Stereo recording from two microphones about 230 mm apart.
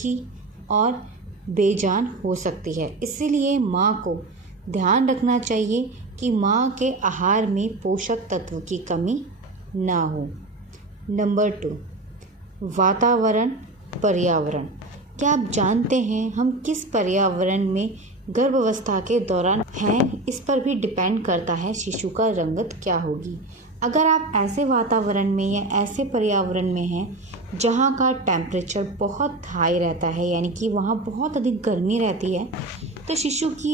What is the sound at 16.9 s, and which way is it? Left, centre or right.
A woman's voice, right.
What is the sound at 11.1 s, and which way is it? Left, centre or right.
A woman's voice, right.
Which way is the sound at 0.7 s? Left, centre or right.
Right.